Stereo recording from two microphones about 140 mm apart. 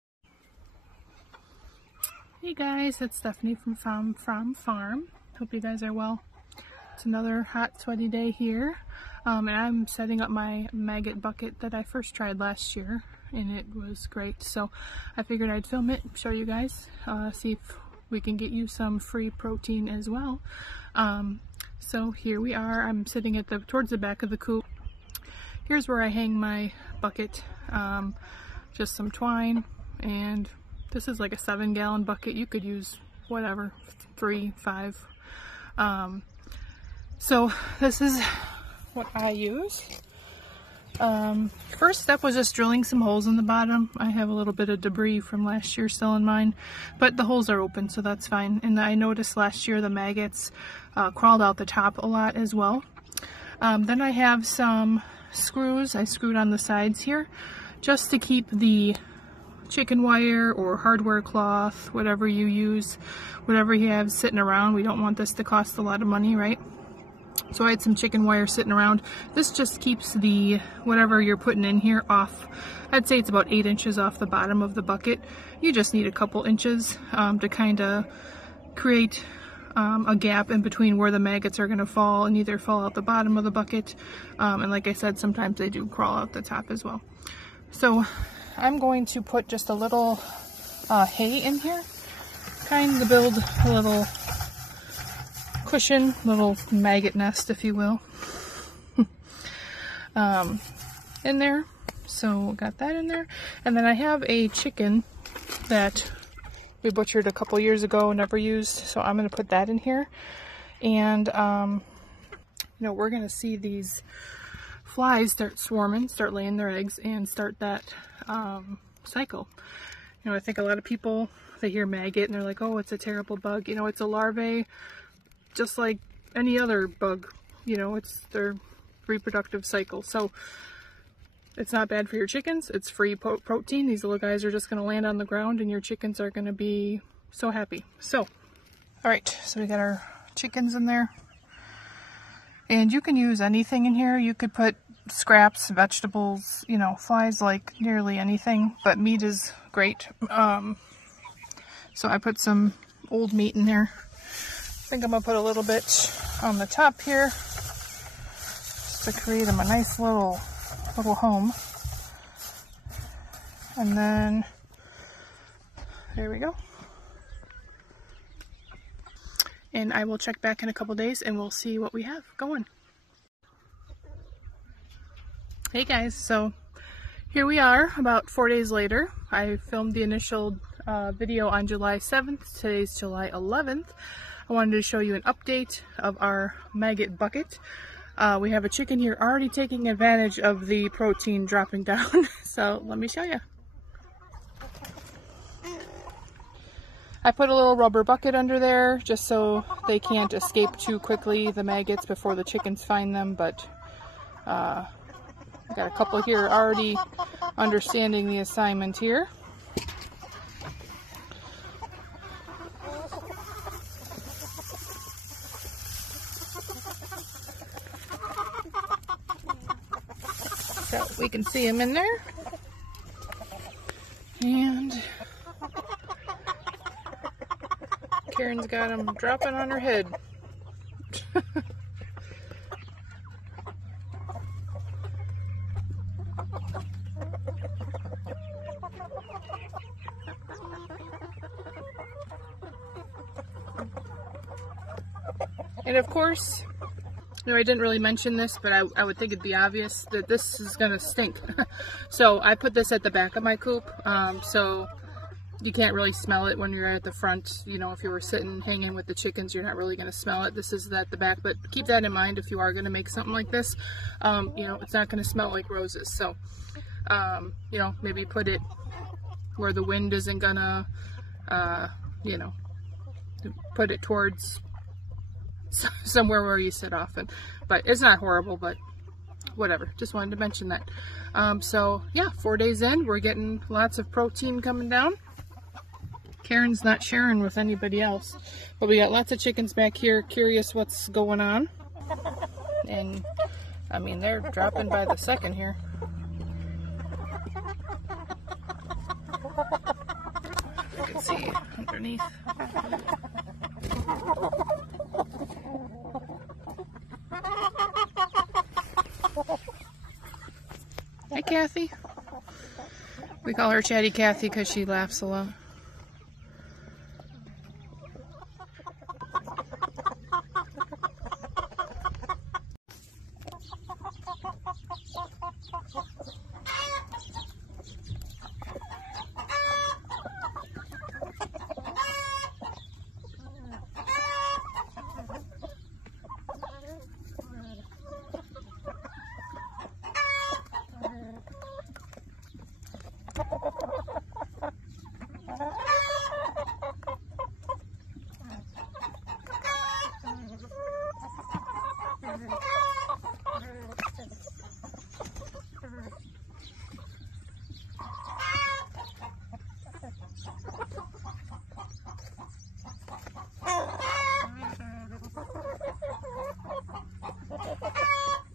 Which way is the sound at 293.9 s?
25° right (ahead or behind).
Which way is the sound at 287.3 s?
20° right (ahead or behind).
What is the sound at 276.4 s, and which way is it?
Speech, 25° right (ahead or behind).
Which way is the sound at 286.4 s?
Centre (ahead or behind).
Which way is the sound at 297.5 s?
25° right (ahead or behind).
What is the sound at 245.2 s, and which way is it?
Chicken, 15° right (ahead or behind).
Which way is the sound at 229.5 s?
5° right (ahead or behind).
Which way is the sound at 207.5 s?
25° right (ahead or behind).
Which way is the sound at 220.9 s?
20° right (ahead or behind).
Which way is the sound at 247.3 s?
25° right (ahead or behind).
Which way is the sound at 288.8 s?
35° right (ahead or behind).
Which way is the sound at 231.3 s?
5° right (ahead or behind).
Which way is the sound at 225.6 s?
20° right (ahead or behind).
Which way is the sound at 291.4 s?
25° right (ahead or behind).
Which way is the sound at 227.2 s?
5° right (ahead or behind).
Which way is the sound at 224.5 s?
25° right (ahead or behind).